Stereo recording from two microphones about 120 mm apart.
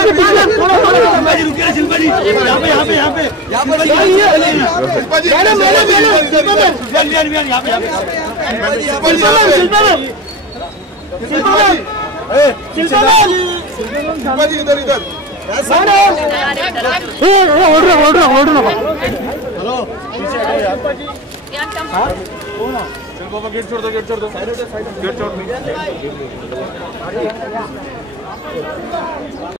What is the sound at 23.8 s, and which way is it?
Speech, 25° right (ahead or behind).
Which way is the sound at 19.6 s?
20° left (ahead or behind).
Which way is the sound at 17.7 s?
40° right (ahead or behind).